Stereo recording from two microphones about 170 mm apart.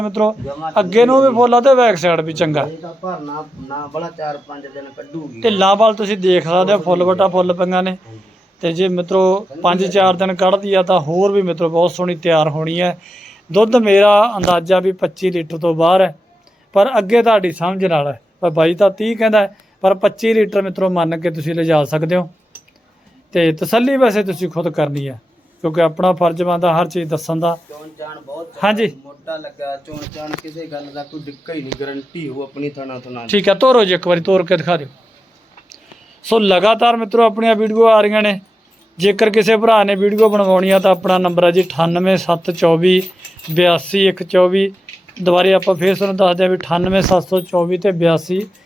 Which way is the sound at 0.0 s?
Centre (ahead or behind).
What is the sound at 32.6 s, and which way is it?
Speech, 35° left (ahead or behind).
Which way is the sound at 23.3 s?
Centre (ahead or behind).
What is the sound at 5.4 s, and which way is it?
A man's voice, centre (ahead or behind).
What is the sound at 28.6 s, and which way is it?
Speech, 5° right (ahead or behind).